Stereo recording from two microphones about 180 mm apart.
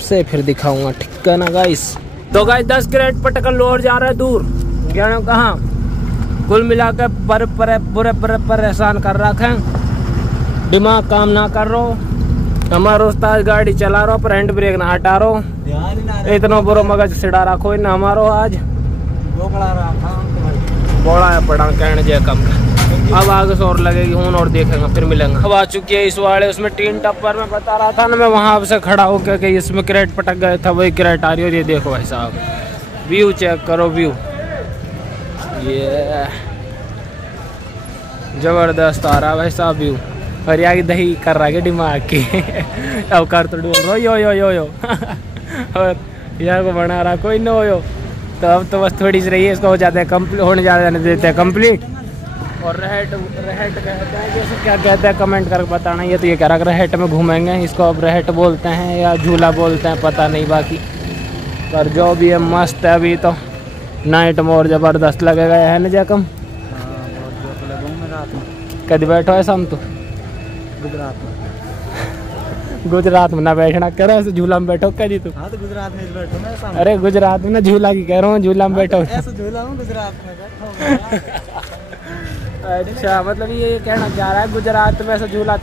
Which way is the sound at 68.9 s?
5° left (ahead or behind).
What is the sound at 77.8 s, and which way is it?
Speech, 20° right (ahead or behind).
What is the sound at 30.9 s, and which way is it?
Speech, centre (ahead or behind).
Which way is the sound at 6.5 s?
5° right (ahead or behind).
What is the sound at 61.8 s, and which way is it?
Speech, 20° right (ahead or behind).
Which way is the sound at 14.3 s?
Centre (ahead or behind).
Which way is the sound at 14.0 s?
15° right (ahead or behind).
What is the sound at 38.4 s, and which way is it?
Speech, centre (ahead or behind).